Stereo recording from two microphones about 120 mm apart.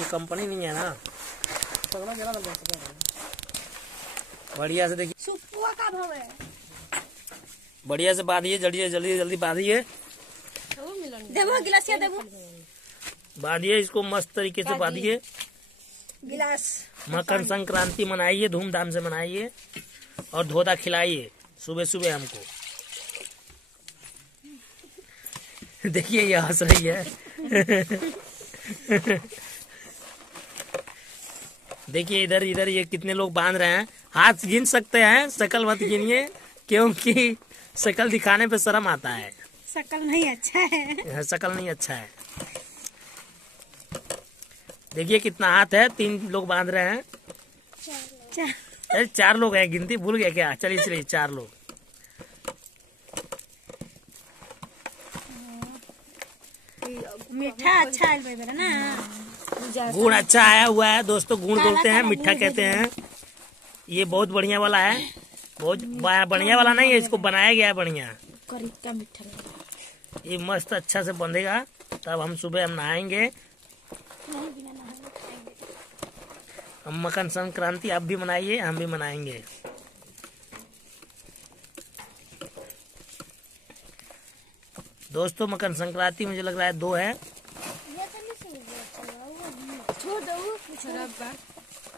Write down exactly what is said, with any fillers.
Company नहीं है ना, बढ़िया से देखिए। सुपुआ का भाव है, बढ़िया से बांधिए, जल्दी जल्दी जल्दी बांधिए, बांधिए इसको मस्त तरीके से बांधिए। गिलास मकर संक्रांति मनाइए, धूमधाम से मनाइए और धोता खिलाइए सुबह सुबह हमको। देखिए ये हंस रही है। देखिए इधर इधर ये कितने लोग बांध रहे हैं, हाथ गिन सकते हैं, शकल मत गिनिए क्योंकि शकल दिखाने पे शर्म आता है। शकल नहीं अच्छा है, शकल नहीं अच्छा है। देखिए कितना हाथ है, तीन लोग बांध रहे हैं, चार, चार, चार लोग हैं, गिनती भूल गए क्या? चलिए चलिए चार लोग। मीठा अच्छा है ना, गुड़ अच्छा आया हुआ है दोस्तों, गुड़ बोलते हैं, मीठा कहते हैं। ये बहुत बढ़िया वाला है, बहुत बढ़िया वाला नहीं है, इसको बनाया गया है बढ़िया, मीठा। ये मस्त अच्छा से बंधेगा, तब हम सुबह हम नहाएंगे। हम मकर संक्रांति आप भी मनाइए, हम भी मनाएंगे। दोस्तों मकर संक्रांति मुझे लग रहा है दो है।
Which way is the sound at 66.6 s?
Centre (ahead or behind).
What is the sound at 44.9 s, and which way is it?
Speech, 5° left (ahead or behind).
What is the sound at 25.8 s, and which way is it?
Speech, 5° left (ahead or behind).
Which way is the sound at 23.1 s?
30° right (ahead or behind).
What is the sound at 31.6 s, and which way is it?
Speech, 5° left (ahead or behind).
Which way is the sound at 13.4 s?
10° left (ahead or behind).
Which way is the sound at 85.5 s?
Centre (ahead or behind).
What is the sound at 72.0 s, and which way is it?
Speech, 30° left (ahead or behind).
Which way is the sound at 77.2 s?
25° left (ahead or behind).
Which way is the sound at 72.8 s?
10° right (ahead or behind).